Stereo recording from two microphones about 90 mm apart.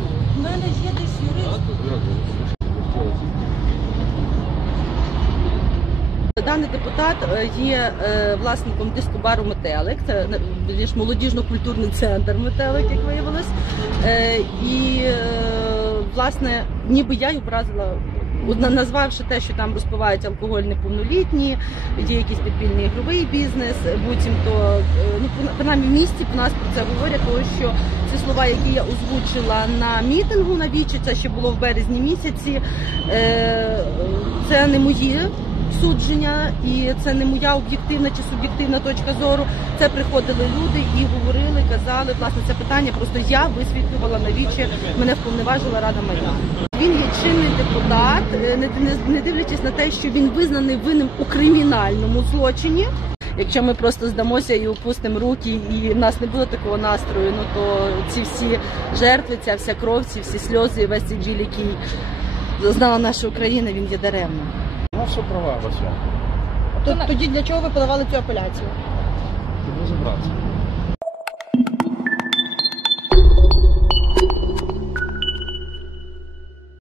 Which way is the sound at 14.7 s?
25° left (ahead or behind).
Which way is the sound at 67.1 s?
90° left.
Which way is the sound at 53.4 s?
40° left (ahead or behind).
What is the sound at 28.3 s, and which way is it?
Speech, 30° left (ahead or behind).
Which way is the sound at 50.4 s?
40° left (ahead or behind).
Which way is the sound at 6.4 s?
30° left (ahead or behind).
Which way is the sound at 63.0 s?
25° left (ahead or behind).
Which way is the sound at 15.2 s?
35° left (ahead or behind).